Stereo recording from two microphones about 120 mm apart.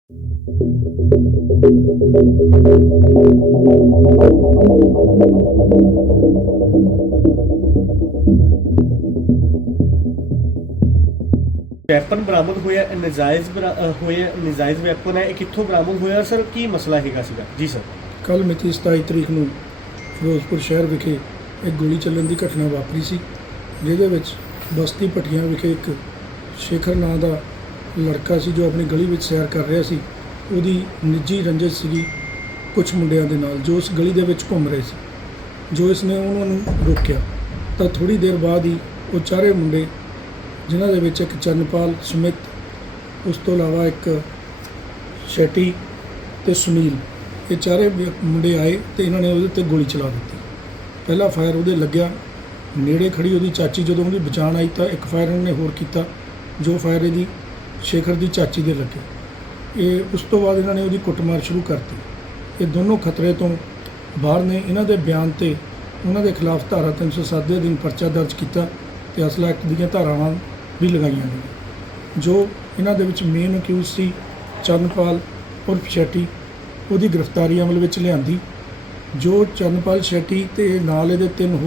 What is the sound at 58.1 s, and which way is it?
Speech, 55° right (ahead or behind).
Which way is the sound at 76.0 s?
80° right.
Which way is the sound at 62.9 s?
50° right (ahead or behind).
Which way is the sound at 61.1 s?
25° right (ahead or behind).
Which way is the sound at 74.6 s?
45° right (ahead or behind).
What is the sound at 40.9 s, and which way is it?
Speech, 55° right (ahead or behind).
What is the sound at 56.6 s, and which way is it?
Speech, 50° right (ahead or behind).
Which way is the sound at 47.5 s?
45° right (ahead or behind).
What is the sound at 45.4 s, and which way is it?
Speech, 75° right (ahead or behind).